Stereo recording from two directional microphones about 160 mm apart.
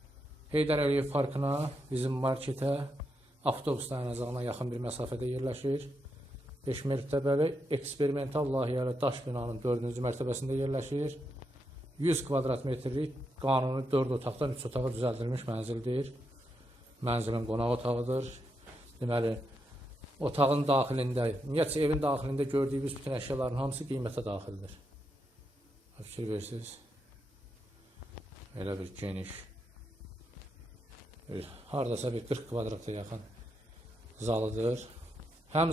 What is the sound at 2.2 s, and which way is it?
A man's voice, 35° right (ahead or behind).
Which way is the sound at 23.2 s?
10° right (ahead or behind).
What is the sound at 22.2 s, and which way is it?
Speech, 35° right (ahead or behind).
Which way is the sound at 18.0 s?
40° right (ahead or behind).